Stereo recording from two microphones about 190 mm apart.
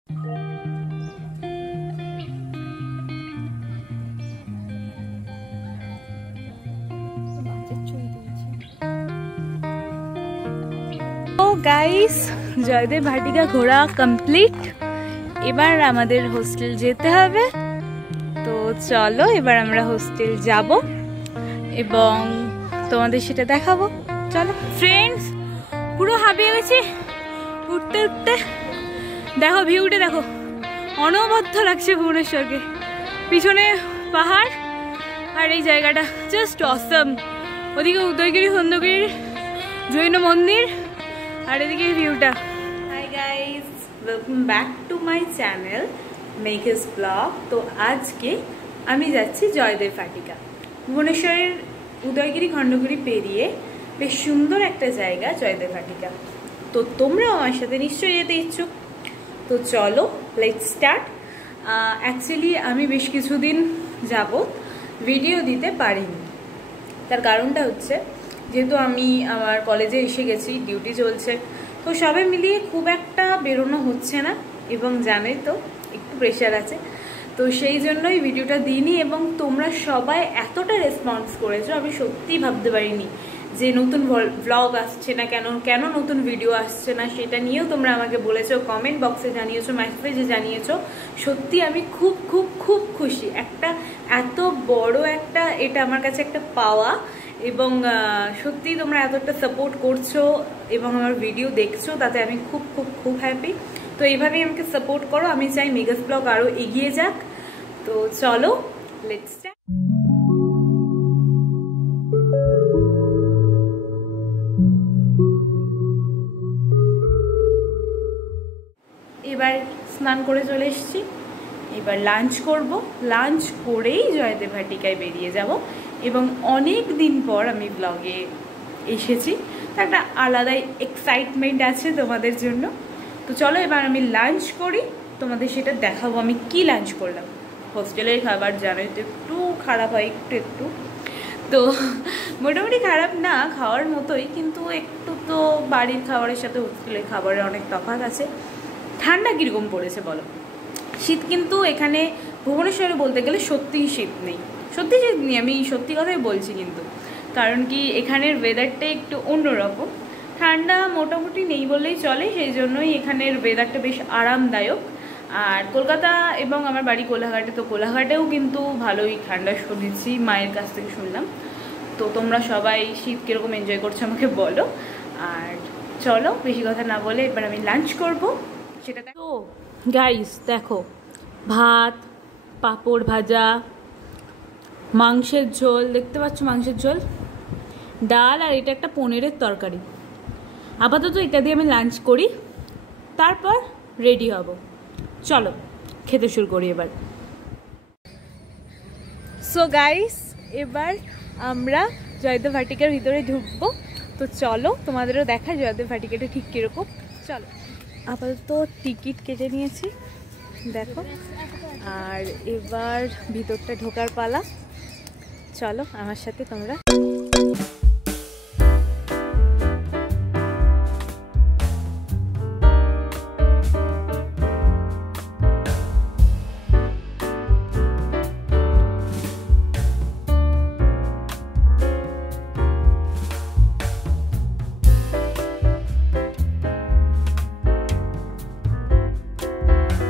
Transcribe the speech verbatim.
Guys Joydeb Vatika ঘোরা complete. এবার আমাদের হোস্টেল যেতে হবে, তো চলো এবার আমরা হোস্টেল যাব এবং তোমাদের সেটা দেখাবো। চলো ফ্রেন্ডস, পুরো হাঁপিয়ে গেছি উঠতে উঠতে। দেখো ভিউটা দেখো, অনবদ্য লাগছে ভুবনেশ্বরকে। পিছনে পাহাড় আর এই জায়গাটা জাস্ট অসম। ওদিকে উদয়গিরি খন্দগিরি জৈন মন্দির আর এদিকে ভিউটা। Hi guys, welcome back to my channel মেঘেস blog. তো আজকে আমি যাচ্ছি জয়দেব ভাটিকা। ভুবনেশ্বরের উদয়গিরি খণ্ডগিরি পেরিয়ে বেশ সুন্দর একটা জায়গা জয়দেব ভাটিকা। তো তোমরাও আমার সাথে নিশ্চয়ই যেতে ইচ্ছুক। তো চলো লেটস স্টার্ট। অ্যাকচুয়ালি আমি বেশ কিছুদিন যাবত ভিডিও দিতে পারিনি, তার কারণটা হচ্ছে যেহেতু আমি আমার কলেজে এসে গেছি, ডিউটি চলছে, তো সবাই মিলিয়ে খুব একটা বেরোনো হচ্ছে না এবং জানোই তো একটু প্রেশার আছে। তো সেই জন্যই ভিডিওটা দিইনি এবং তোমরা সবাই এতটা রেসপন্স করেছো আমি সত্যিই ভাবতে পারিনি যে নতুন ব্লগ আসছে না কেন, কেন নতুন ভিডিও আসছে না, সেটা নিয়েও তোমরা আমাকে বলেছো, কমেন্ট বক্সে জানিয়েছো, মেসেজে জানিয়েছো। সত্যি আমি খুব খুব খুব খুশি। একটা এত বড় একটা, এটা আমার কাছে একটা পাওয়া এবং সত্যি তোমরা এতটা সাপোর্ট করছো এবং আমার ভিডিও দেখছো, তাতে আমি খুব খুব খুব হ্যাপি। তো এইভাবেই আমাকে সাপোর্ট করো। আমি চাই মেঘেস ব্লগ আরও এগিয়ে যাক। তো চলো লেটস স্টার্ট। এবার স্নান করে চলে এসেছি, এবার লাঞ্চ করব। লাঞ্চ করেই জয়দেব ভাটিকায় বেরিয়ে যাব এবং অনেক দিন পর আমি ব্লগে এসেছি, একটা আলাদাই এক্সাইটমেন্ট আছে তোমাদের জন্য। তো চলো এবার আমি লাঞ্চ করি, তোমাদের সেটা দেখাবো আমি কি লাঞ্চ করলাম। হোস্টেলের খাবার জানোই তো একটু খারাপ হয়, একটু একটু তো মোটামুটি খারাপ না, খাওয়ার মতোই, কিন্তু একটু তো বাড়ির খাবারের সাথে হোস্টেলের খাবারের অনেক তফাৎ আছে। ঠান্ডা কীরকম পড়েছে বলো? শীত কিন্তু এখানে ভুবনেশ্বরে বলতে গেলে সত্যিই শীত নেই, সত্যি শীত নেই, আমি সত্যি কথাই বলছি। কিন্তু কারণ কি এখানের ওয়েদারটা একটু অন্যরকম, ঠান্ডা মোটামুটি নেই বললেই চলে, সেই জন্যই এখানের ওয়েদারটা বেশ আরামদায়ক। আর কলকাতা এবং আমার বাড়ি কোলাঘাটে, তো কোলাঘাটেও কিন্তু ভালোই ঠান্ডা শুনেছি, মায়ের কাছ থেকে শুনলাম। তো তোমরা সবাই শীত কীরকম এনজয় করছো আমাকে বলো। আর চলো বেশি কথা না বলে এবার আমি লাঞ্চ করব সেটা। তো গাইস দেখো, ভাত, পাঁপড় ভাজা, মাংসের ঝোল, দেখতে পাচ্ছ মাংসের ঝোল, ডাল, আর এটা একটা পনিরের তরকারি। আপাতত এটা দিয়ে আমি লাঞ্চ করি, তারপর রেডি হব। চলো খেতে শুরু করি এবার। সো গাইস এবার আমরা জয়দেব ভাটিকার ভিতরে ঢুকবো। তো চলো তোমাদেরও দেখা জয়দেব ভাটিকাটা ঠিক কীরকম। চলো আপাতত টিকিট কেটে নিয়েছি দেখো, আর এবার ভিতরটা ঢোকার পালা। চলো আমার সাথে তোমরা।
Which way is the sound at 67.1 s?
15° left (ahead or behind).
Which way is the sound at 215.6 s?
5° left (ahead or behind).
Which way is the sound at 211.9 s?
5° left (ahead or behind).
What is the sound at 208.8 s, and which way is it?
Speech, 5° left (ahead or behind).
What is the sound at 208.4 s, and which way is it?
Speech, 15° left (ahead or behind).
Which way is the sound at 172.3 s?
5° left (ahead or behind).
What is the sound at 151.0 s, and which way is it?
A woman's voice, 10° left (ahead or behind).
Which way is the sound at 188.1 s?
35° right (ahead or behind).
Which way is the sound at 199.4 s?
Centre (ahead or behind).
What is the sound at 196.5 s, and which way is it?
Speech, 35° right (ahead or behind).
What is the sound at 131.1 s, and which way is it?
A woman's voice, 5° left (ahead or behind).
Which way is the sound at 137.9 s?
10° left (ahead or behind).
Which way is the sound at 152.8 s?
5° left (ahead or behind).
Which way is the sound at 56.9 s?
10° left (ahead or behind).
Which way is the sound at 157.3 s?
5° left (ahead or behind).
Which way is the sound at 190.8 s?
30° right (ahead or behind).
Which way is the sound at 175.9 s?
5° left (ahead or behind).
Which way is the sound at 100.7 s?
5° left (ahead or behind).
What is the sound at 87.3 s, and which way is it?
A woman's voice, 10° left (ahead or behind).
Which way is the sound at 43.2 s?
5° left (ahead or behind).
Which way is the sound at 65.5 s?
15° left (ahead or behind).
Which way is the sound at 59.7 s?
10° left (ahead or behind).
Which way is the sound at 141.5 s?
10° left (ahead or behind).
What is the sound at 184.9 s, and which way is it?
A woman's voice, 25° right (ahead or behind).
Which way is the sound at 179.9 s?
25° right (ahead or behind).